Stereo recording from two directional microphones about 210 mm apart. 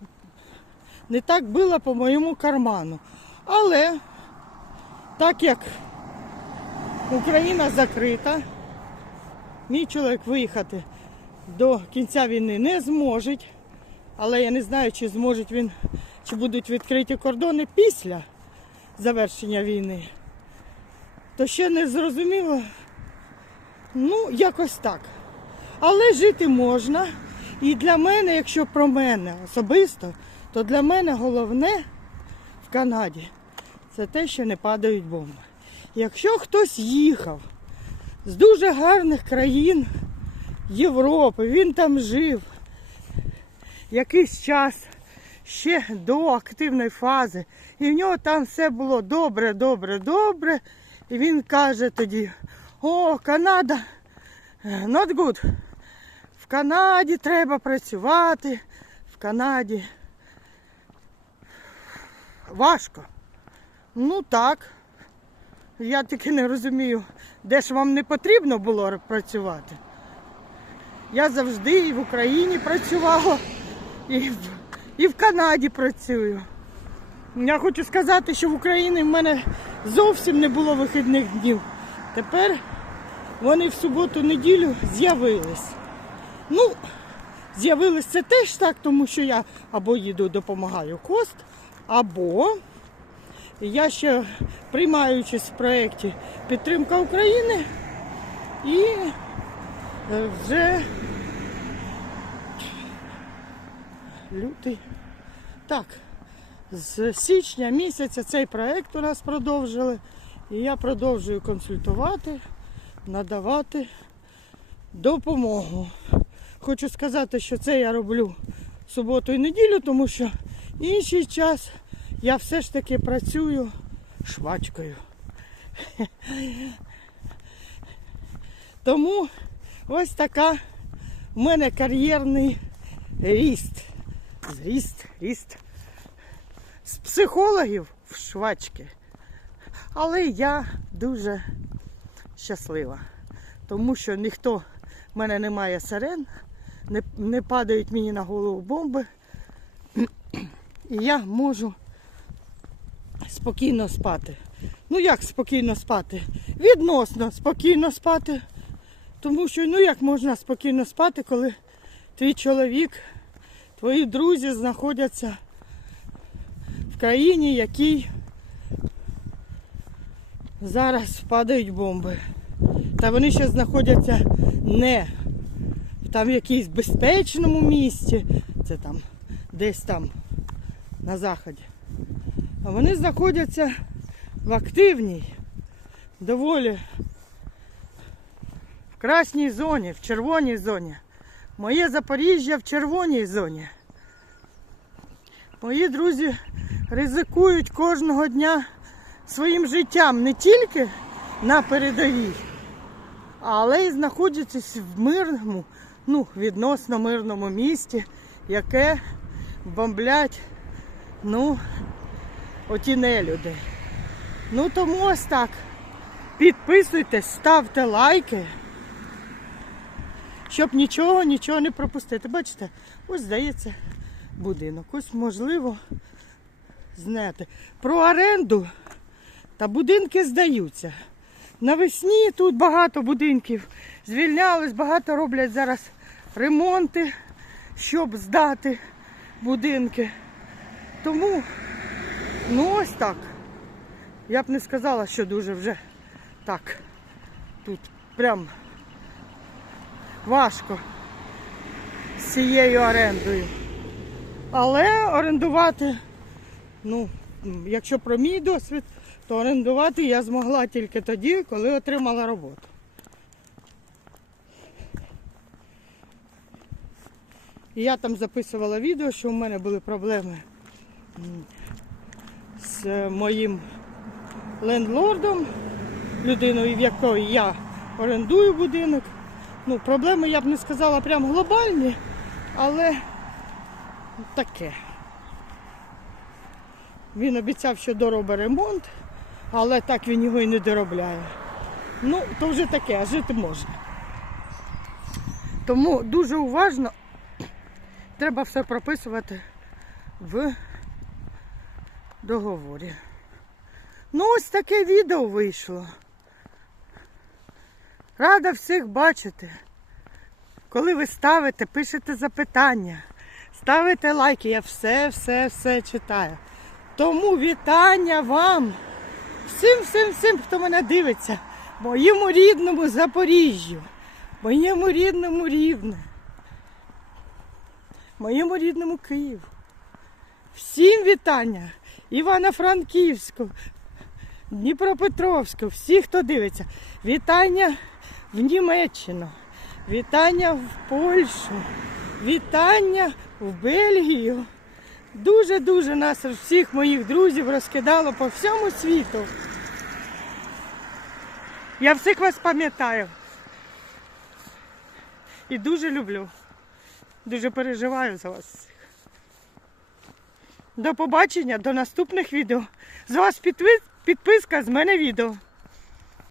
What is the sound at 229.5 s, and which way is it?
Speech, 25° left (ahead or behind).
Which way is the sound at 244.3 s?
10° right (ahead or behind).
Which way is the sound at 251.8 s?
35° right (ahead or behind).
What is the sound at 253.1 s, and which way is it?
Speech, 40° right (ahead or behind).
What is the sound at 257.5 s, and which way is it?
Speech, 35° left (ahead or behind).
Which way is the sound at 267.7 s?
30° left (ahead or behind).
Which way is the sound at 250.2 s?
15° right (ahead or behind).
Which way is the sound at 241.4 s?
55° right (ahead or behind).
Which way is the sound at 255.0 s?
5° left (ahead or behind).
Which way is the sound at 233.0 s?
Centre (ahead or behind).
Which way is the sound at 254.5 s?
15° right (ahead or behind).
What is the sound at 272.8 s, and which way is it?
Speech, 35° left (ahead or behind).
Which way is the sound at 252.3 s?
15° right (ahead or behind).